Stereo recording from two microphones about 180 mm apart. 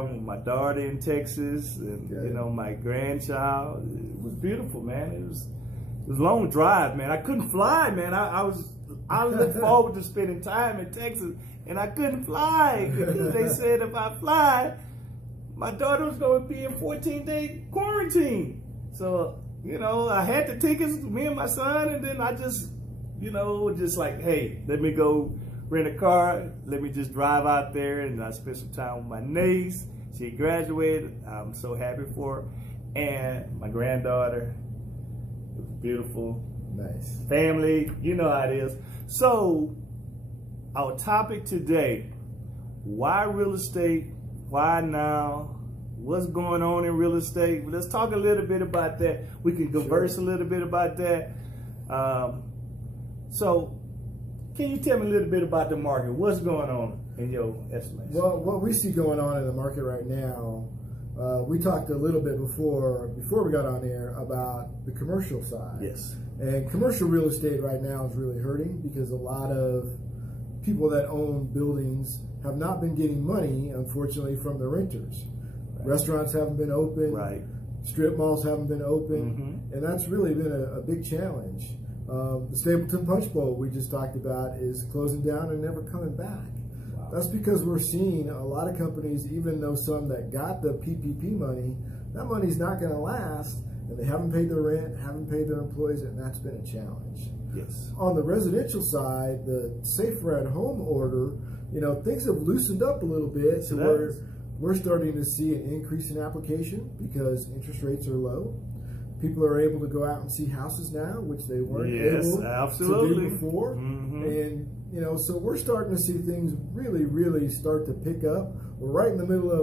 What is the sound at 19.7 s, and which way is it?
Speech, 15° right (ahead or behind).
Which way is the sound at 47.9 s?
15° right (ahead or behind).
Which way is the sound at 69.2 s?
15° left (ahead or behind).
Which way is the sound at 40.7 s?
15° right (ahead or behind).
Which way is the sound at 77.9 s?
15° left (ahead or behind).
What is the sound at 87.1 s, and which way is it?
Speech, 15° left (ahead or behind).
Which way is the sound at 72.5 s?
15° left (ahead or behind).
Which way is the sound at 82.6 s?
15° left (ahead or behind).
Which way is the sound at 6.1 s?
15° right (ahead or behind).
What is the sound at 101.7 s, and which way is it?
A man's voice, 15° left (ahead or behind).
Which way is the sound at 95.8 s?
15° left (ahead or behind).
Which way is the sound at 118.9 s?
20° left (ahead or behind).